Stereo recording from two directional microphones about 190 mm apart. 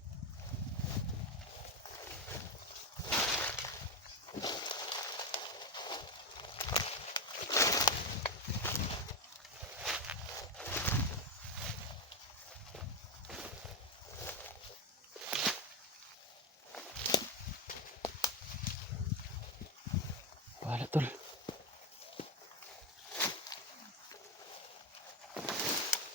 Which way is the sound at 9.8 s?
5° right (ahead or behind).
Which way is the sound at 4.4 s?
20° left (ahead or behind).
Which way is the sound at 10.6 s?
10° left (ahead or behind).